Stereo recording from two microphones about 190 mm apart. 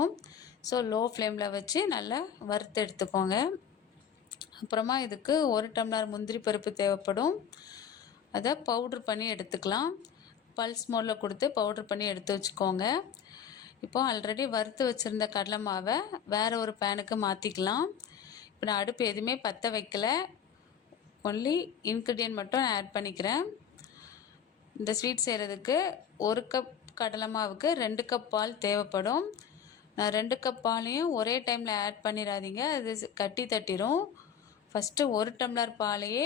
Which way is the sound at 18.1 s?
20° left (ahead or behind).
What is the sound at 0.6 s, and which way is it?
A woman's voice, 20° left (ahead or behind).